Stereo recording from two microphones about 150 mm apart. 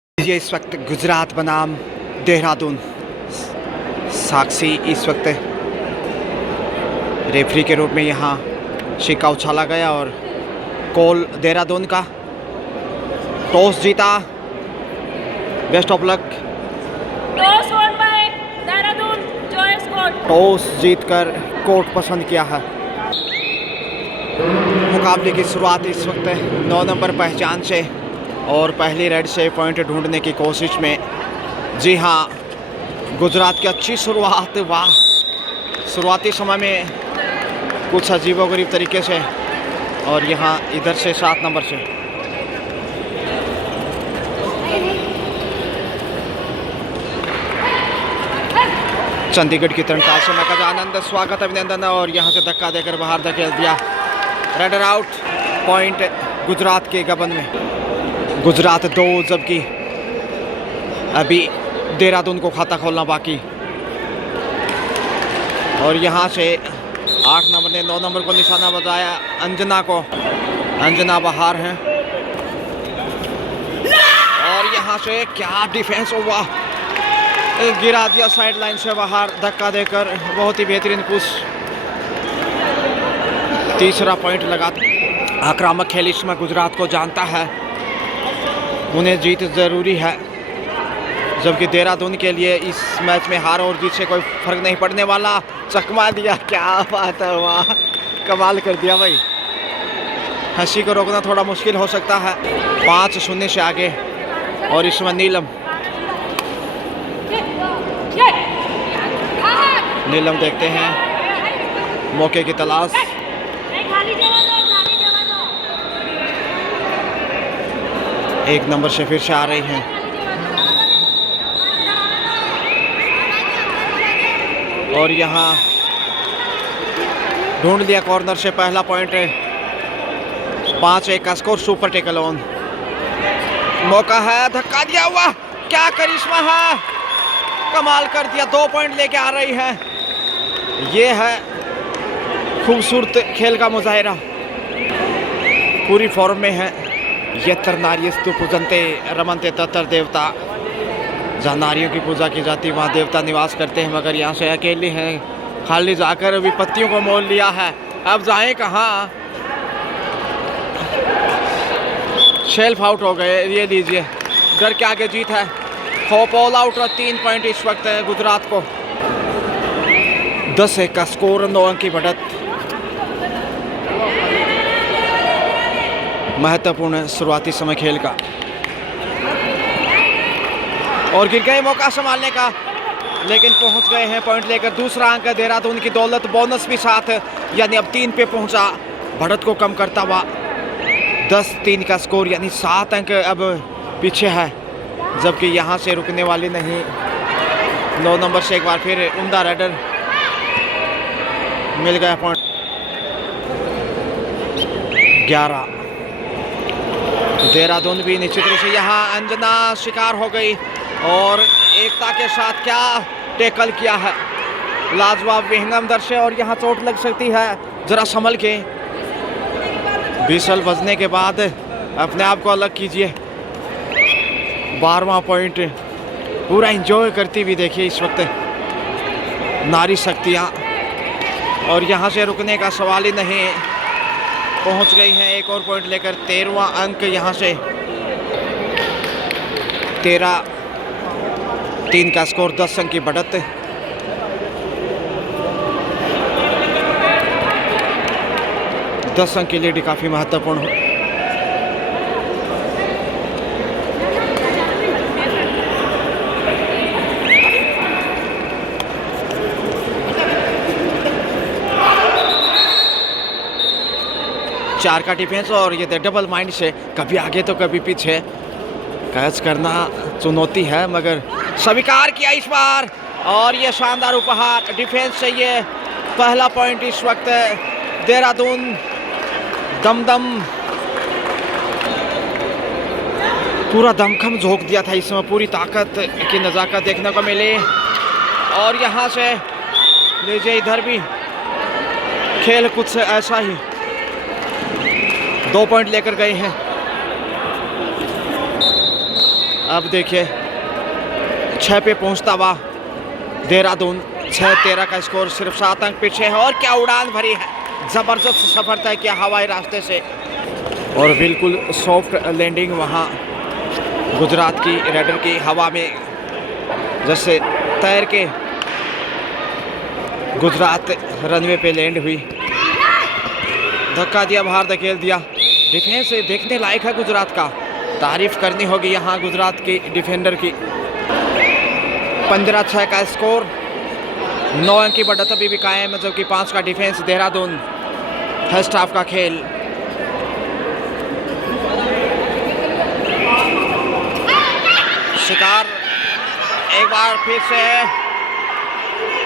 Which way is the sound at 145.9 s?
5° left (ahead or behind).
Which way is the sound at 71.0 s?
Centre (ahead or behind).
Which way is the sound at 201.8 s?
5° left (ahead or behind).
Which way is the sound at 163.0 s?
Centre (ahead or behind).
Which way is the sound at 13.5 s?
Centre (ahead or behind).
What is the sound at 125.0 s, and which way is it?
Speech, centre (ahead or behind).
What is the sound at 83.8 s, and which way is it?
Speech, 5° right (ahead or behind).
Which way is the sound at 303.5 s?
Centre (ahead or behind).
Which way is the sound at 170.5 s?
Centre (ahead or behind).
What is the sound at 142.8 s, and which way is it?
A man's voice, centre (ahead or behind).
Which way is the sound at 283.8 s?
Centre (ahead or behind).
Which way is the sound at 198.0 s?
5° left (ahead or behind).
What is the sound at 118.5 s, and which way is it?
Speech, 5° left (ahead or behind).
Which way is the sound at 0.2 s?
5° right (ahead or behind).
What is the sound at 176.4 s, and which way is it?
Speech, 5° left (ahead or behind).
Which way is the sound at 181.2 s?
10° left (ahead or behind).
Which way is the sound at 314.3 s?
5° right (ahead or behind).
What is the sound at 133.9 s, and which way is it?
Speech, centre (ahead or behind).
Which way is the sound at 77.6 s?
5° right (ahead or behind).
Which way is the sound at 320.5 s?
5° left (ahead or behind).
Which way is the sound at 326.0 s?
Centre (ahead or behind).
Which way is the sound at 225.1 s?
10° left (ahead or behind).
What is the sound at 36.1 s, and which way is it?
A man's voice, centre (ahead or behind).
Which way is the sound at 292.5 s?
Centre (ahead or behind).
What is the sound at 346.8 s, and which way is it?
A man's voice, centre (ahead or behind).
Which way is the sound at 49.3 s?
Centre (ahead or behind).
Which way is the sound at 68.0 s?
20° left (ahead or behind).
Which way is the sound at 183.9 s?
5° left (ahead or behind).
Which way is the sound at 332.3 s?
5° left (ahead or behind).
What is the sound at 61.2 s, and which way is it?
Speech, 5° right (ahead or behind).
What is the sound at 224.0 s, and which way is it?
Horse, 60° right (ahead or behind).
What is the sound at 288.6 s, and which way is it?
Speech, 5° right (ahead or behind).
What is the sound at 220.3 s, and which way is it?
A man's voice, 5° left (ahead or behind).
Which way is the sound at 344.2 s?
5° right (ahead or behind).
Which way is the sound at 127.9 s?
10° left (ahead or behind).